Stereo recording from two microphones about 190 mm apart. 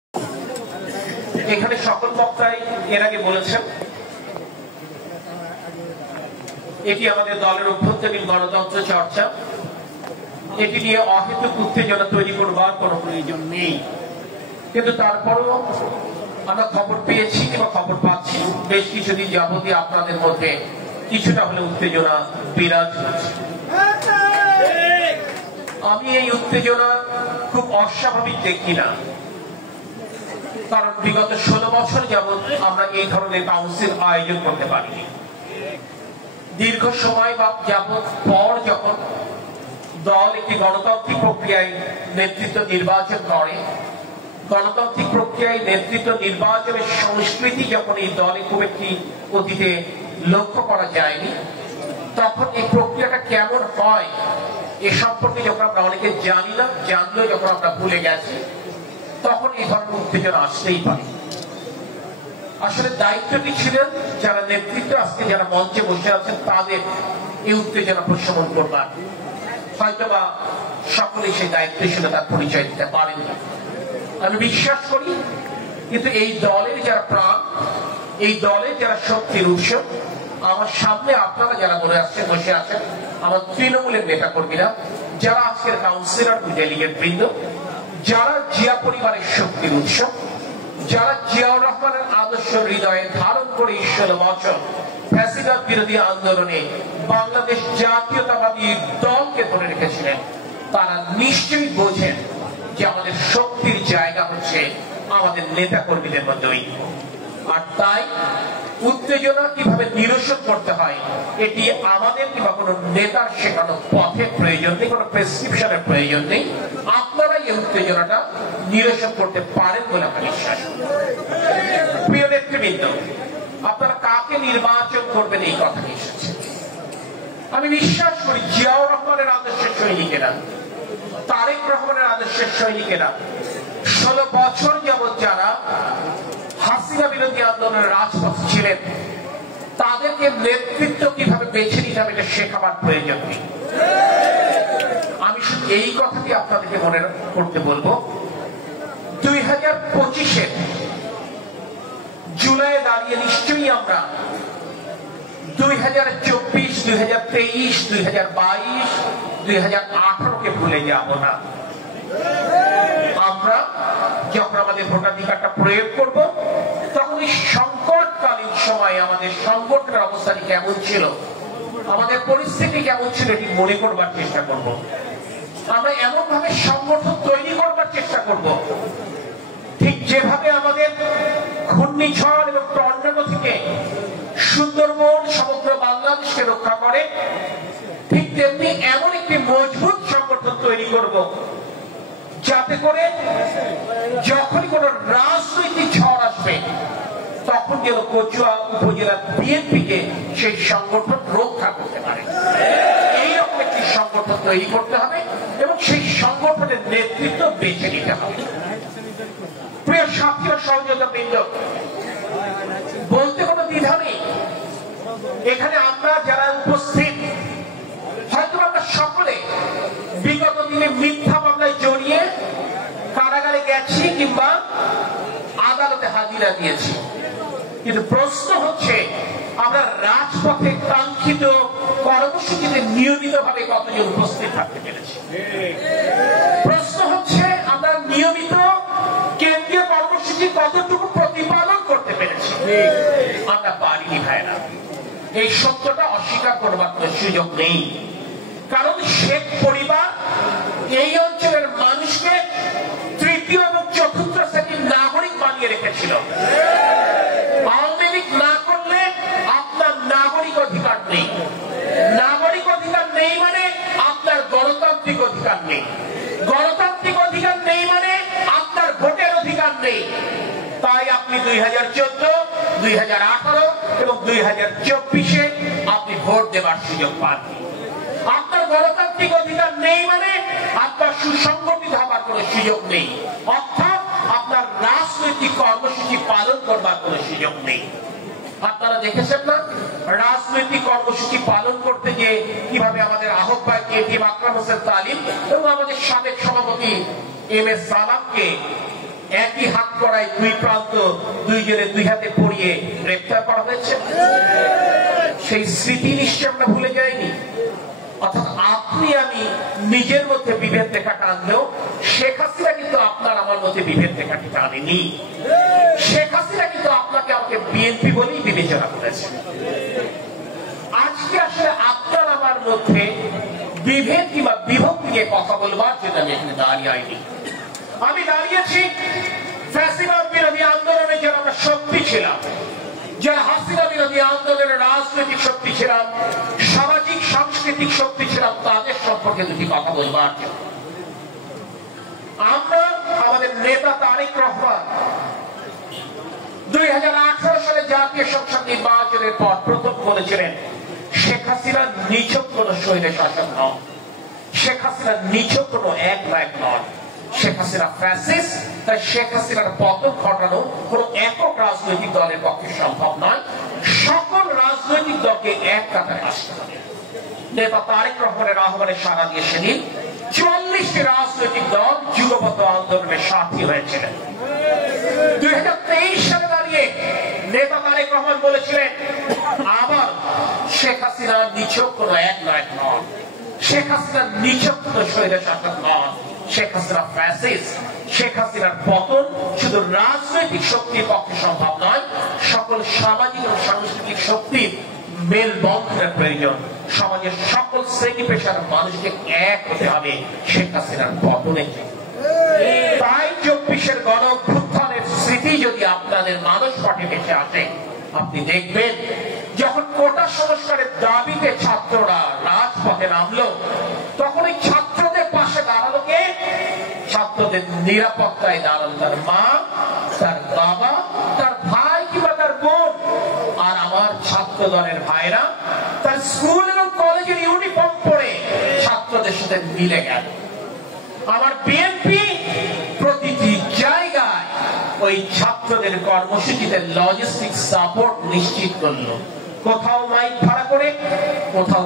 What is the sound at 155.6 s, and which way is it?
Speech, 60° right (ahead or behind).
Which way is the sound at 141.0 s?
65° right (ahead or behind).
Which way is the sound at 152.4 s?
65° right (ahead or behind).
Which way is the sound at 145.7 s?
65° right (ahead or behind).